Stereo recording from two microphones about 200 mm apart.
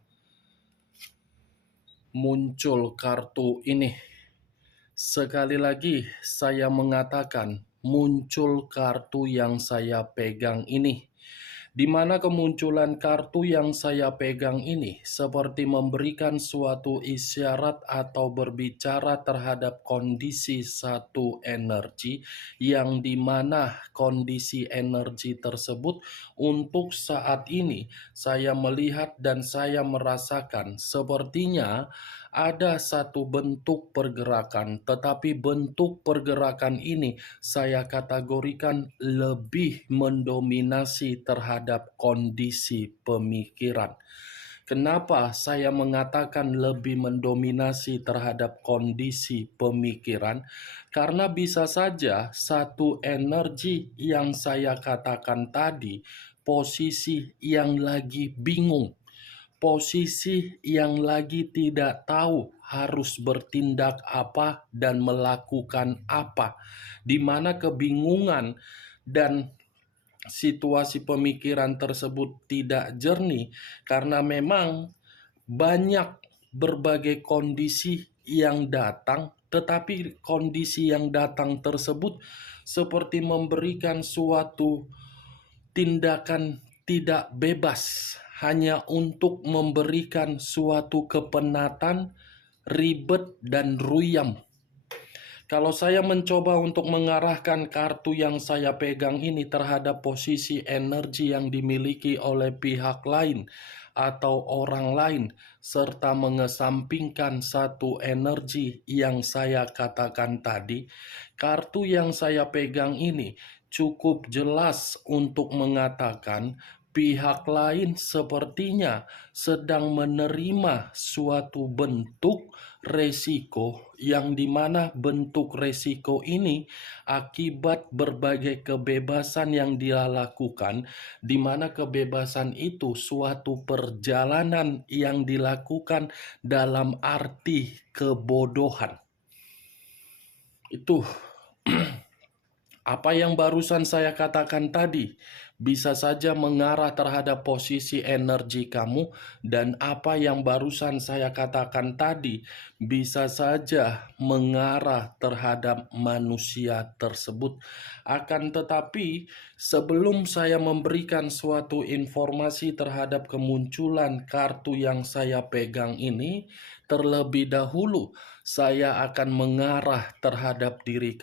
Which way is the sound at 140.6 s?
45° left (ahead or behind).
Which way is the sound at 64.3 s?
45° left (ahead or behind).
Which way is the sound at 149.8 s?
50° left (ahead or behind).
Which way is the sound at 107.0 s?
50° left (ahead or behind).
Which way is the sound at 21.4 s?
50° left (ahead or behind).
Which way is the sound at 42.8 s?
50° left (ahead or behind).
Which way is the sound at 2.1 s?
60° left (ahead or behind).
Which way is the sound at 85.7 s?
50° left (ahead or behind).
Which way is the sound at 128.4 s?
50° left (ahead or behind).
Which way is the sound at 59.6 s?
45° left (ahead or behind).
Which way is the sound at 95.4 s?
45° left (ahead or behind).